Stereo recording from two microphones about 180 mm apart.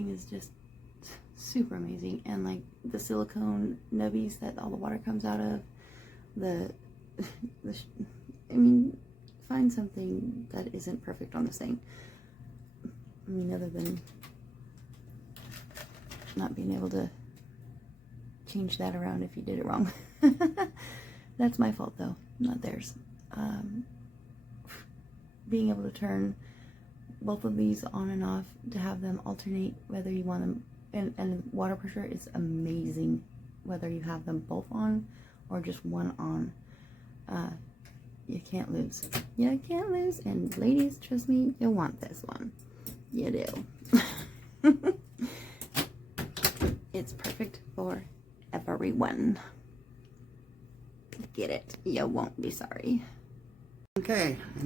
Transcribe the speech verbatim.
is just super amazing. And like the silicone nubbies that all the water comes out of, the, the I mean, find something that isn't perfect on this thing. I mean, other than not being able to change that around if you did it wrong. That's my fault though, not theirs. Um, being able to turn both of these on and off to have them alternate whether you want them, and, and water pressure is amazing whether you have them both on or just one on. Uh, you can't lose. You can't lose, and ladies, trust me, you'll want this one. You do. It's perfect for everyone. Get it. You won't be sorry. Okay.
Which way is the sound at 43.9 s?
Centre (ahead or behind).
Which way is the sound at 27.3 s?
10° right (ahead or behind).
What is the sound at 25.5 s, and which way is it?
Speech, 10° right (ahead or behind).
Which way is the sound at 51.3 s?
5° left (ahead or behind).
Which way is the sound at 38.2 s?
10° right (ahead or behind).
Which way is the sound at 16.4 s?
15° right (ahead or behind).